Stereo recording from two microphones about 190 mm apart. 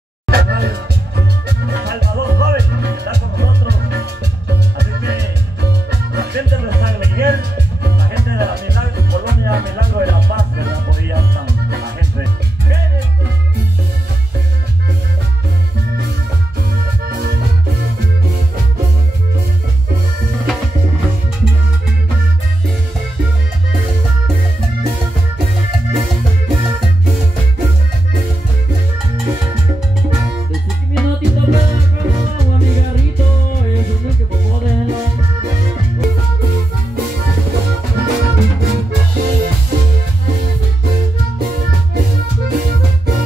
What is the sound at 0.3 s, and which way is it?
Music, 55° right (ahead or behind).